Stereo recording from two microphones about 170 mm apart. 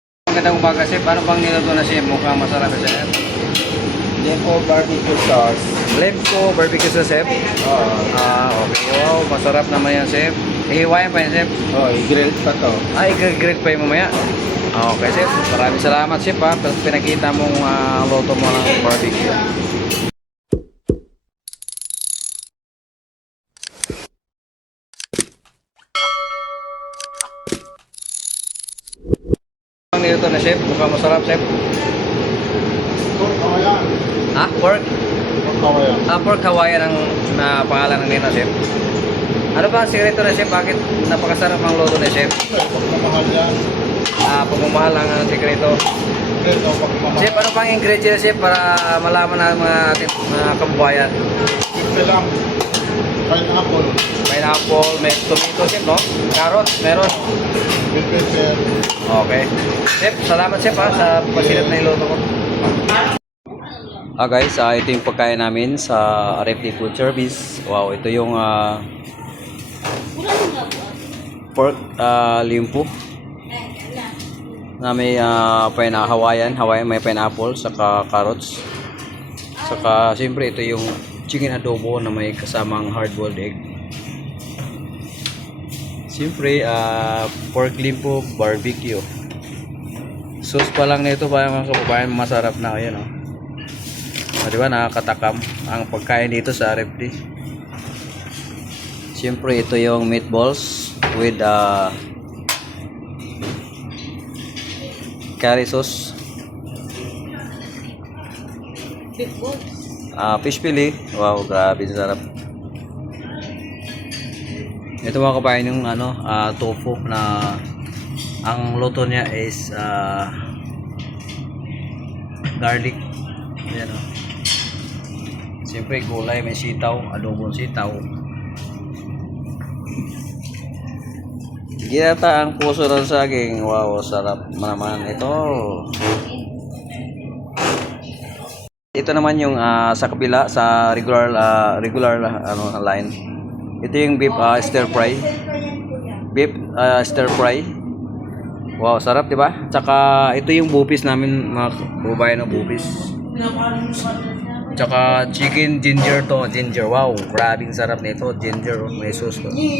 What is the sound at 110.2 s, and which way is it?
Speech, centre (ahead or behind).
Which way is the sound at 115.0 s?
5° right (ahead or behind).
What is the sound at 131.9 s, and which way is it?
Speech, centre (ahead or behind).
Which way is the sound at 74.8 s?
Centre (ahead or behind).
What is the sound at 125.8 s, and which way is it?
Speech, 5° left (ahead or behind).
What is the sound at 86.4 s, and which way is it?
Speech, centre (ahead or behind).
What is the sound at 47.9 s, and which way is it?
Speech, 15° right (ahead or behind).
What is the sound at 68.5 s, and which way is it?
Speech, centre (ahead or behind).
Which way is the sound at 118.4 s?
Centre (ahead or behind).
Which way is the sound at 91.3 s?
Centre (ahead or behind).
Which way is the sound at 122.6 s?
5° left (ahead or behind).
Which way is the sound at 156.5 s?
20° right (ahead or behind).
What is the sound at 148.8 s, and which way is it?
Speech, 5° right (ahead or behind).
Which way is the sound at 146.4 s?
5° right (ahead or behind).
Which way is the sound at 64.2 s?
Centre (ahead or behind).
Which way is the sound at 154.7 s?
Centre (ahead or behind).